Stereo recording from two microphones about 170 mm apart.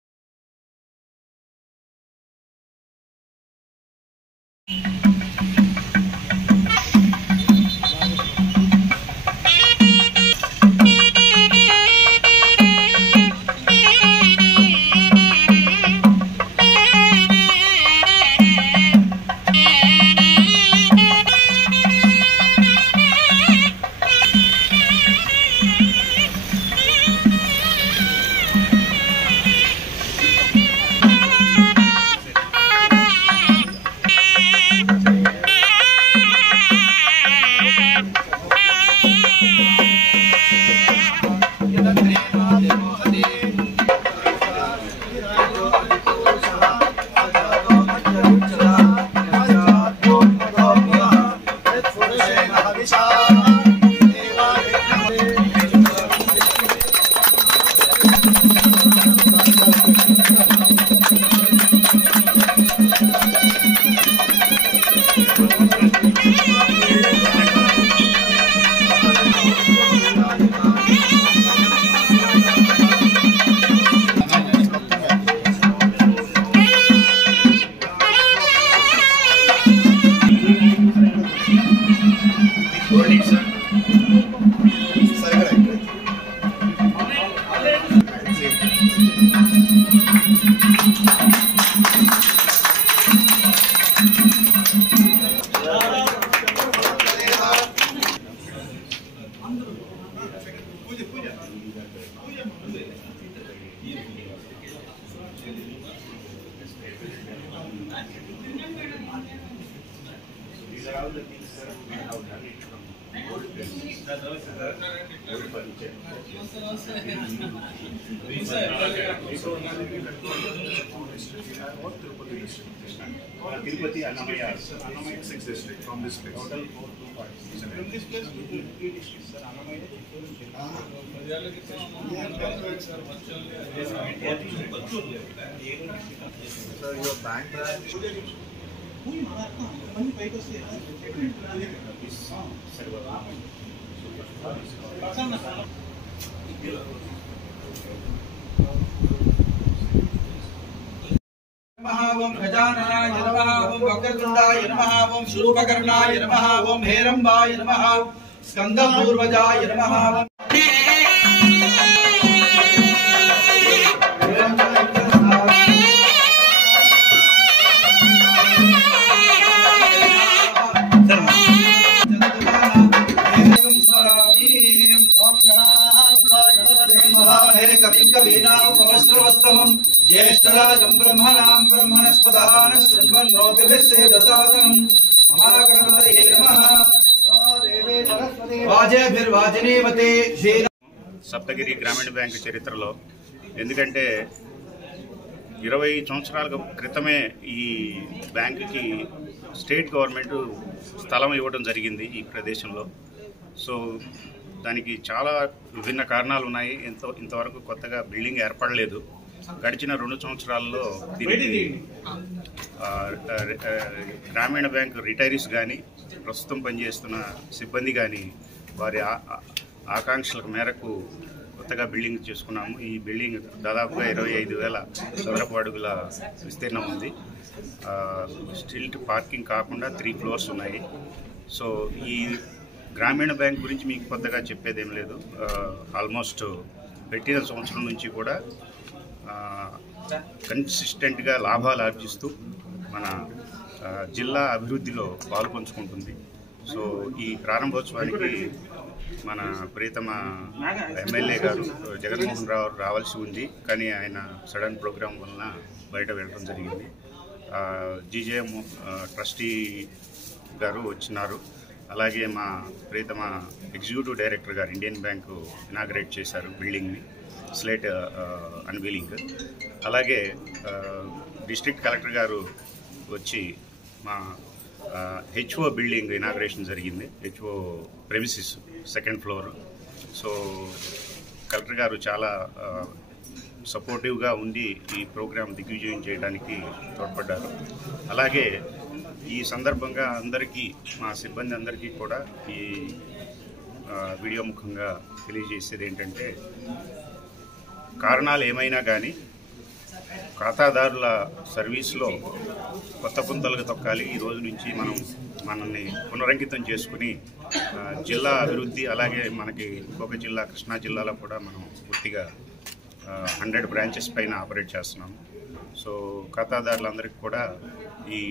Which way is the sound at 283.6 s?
Centre (ahead or behind).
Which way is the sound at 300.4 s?
5° left (ahead or behind).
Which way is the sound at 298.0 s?
Centre (ahead or behind).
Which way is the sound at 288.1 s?
Centre (ahead or behind).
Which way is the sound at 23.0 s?
85° left.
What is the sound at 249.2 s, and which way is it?
Speech, 5° left (ahead or behind).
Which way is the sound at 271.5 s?
Centre (ahead or behind).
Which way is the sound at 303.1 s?
5° left (ahead or behind).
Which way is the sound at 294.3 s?
Centre (ahead or behind).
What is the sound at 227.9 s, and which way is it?
Speech, 5° left (ahead or behind).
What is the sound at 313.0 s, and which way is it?
Speech, centre (ahead or behind).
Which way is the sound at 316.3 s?
Centre (ahead or behind).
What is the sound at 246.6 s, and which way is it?
Speech, 5° left (ahead or behind).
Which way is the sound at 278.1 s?
Centre (ahead or behind).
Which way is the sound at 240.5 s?
Centre (ahead or behind).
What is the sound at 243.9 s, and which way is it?
Speech, centre (ahead or behind).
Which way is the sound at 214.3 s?
5° left (ahead or behind).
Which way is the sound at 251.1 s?
5° left (ahead or behind).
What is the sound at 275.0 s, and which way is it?
Speech, centre (ahead or behind).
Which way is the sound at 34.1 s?
Centre (ahead or behind).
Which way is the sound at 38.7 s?
15° right (ahead or behind).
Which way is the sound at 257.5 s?
Centre (ahead or behind).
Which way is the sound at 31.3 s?
15° right (ahead or behind).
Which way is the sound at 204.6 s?
5° left (ahead or behind).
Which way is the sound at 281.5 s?
Centre (ahead or behind).